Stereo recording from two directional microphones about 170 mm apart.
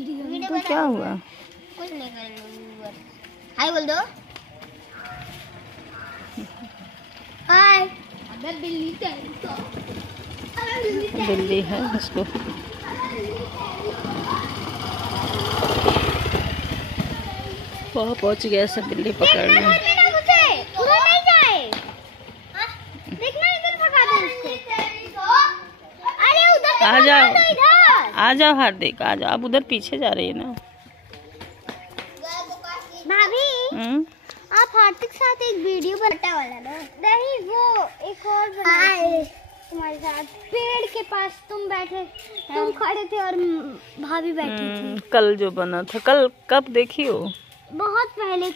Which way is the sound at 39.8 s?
55° left (ahead or behind).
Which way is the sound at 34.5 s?
45° left (ahead or behind).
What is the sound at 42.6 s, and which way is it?
Speech, 25° right (ahead or behind).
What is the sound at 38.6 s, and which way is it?
Speech, 10° right (ahead or behind).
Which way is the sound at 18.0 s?
25° left (ahead or behind).